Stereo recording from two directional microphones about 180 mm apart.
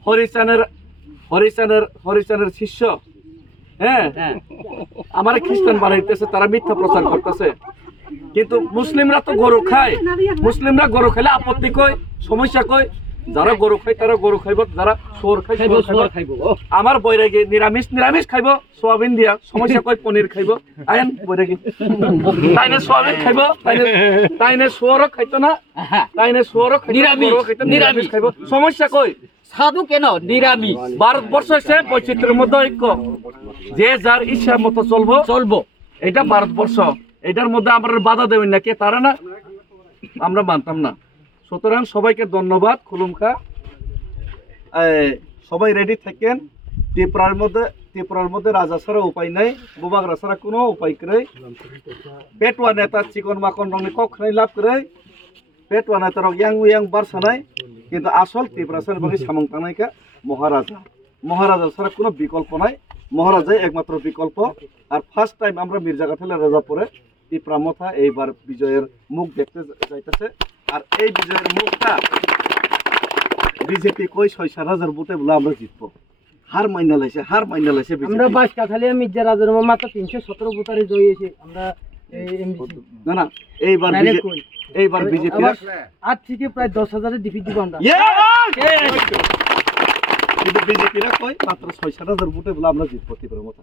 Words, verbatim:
হরিচানের হরিচানের হরিচানের শিষ্য হ্যাঁ আমার খ্রিস্টান বানাইতেছে, তারা মিথ্যা প্রচার করতেছে। কিন্তু মুসলিমরা তো গরু খায়, মুসলিমরা গরু খেলে আপত্তি কই, সমস্যা কই? যারা গরু খায় তারা গরু খাইব, যারা সোর খাইব খাইব। আমার বৈরাগী নিরামিষ নিরামিষ খাইব, সোয়াবিন দিয়া, সমস্যা কই? পনির খাইব। আইন বৈরাগী তাইনে সোয়াবিন খাইব, তাইনে তাইনে সোরও খাইতো না, তাইনে সোরও নিরামিষ নিরামিষ খাইব, সমস্যা কই? সাধু কেন নিরামিষ? ভারতবর্ষ হচ্ছে বৈচিত্র্যের মধ্যে ঐক্য, যে যার ইচ্ছা মতো চলবো চলবো এটা ভারতবর্ষ। এটার মধ্যে আমরা বাধা দেবেন না, কে তারা না, আমরা মানতাম না। সুতরাং সবাইকে ধন্যবাদ। খুলুমখা, সবাই রেডি থাকেন। ত্রিপুরার মধ্যে ত্রিপুরার মধ্যে রাজা ছাড়া উপায় নাই, বুবাগরা ছাড়া কোনো উপায় করে। পেটুয়া নেতা চিকন মাখন রঙে কখনোই লাভ করে, পেটুয়া নেতার ইয়াং ইয়াং বারসা নাই, কিন্তু আসল ত্রিপুরা বাকি সামং টানাইকা মহারাজা। মহারাজা ছাড়া কোনো বিকল্প নাই, মহারাজাই একমাত্র বিকল্প। আর ফার্স্ট টাইম আমরা মির্জাগাঠালে রাজাপুরে ত্রিপুরা মথা এইবার বিজয়ের মুখ দেখতে যাইতেছে। আর এই বিজয়ের মুখটা বিজেপি কই ছয় সাত হাজার ভোটে বলে আমরা জিতবো। হার মাইনা লাইছে, হার মাইনা লাইছে। আমরা বাইশ কাঠালিয়া মির্জা রাজার মাত্র তিনশো সতেরো ভোটারে জয়ী হয়েছে। আমরা না না এইবার এইবার বিজেপি আট থেকে প্রায় দশ হাজারের ডিফিট দিব আমরা। কিন্তু বিজেপিরা কই মাত্র ছয় সাত হাজার ভোটে বলে আমরা জিতবো ত্রিপুরার মতো।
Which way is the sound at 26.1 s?
30° left (ahead or behind).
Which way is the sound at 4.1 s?
35° right (ahead or behind).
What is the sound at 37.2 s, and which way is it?
Speech, 15° left (ahead or behind).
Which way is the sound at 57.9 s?
10° left (ahead or behind).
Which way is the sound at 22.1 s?
20° right (ahead or behind).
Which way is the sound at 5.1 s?
25° left (ahead or behind).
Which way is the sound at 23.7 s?
65° left (ahead or behind).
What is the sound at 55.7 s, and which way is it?
A man's voice, 15° left (ahead or behind).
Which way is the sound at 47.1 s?
20° left (ahead or behind).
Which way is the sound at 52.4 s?
15° left (ahead or behind).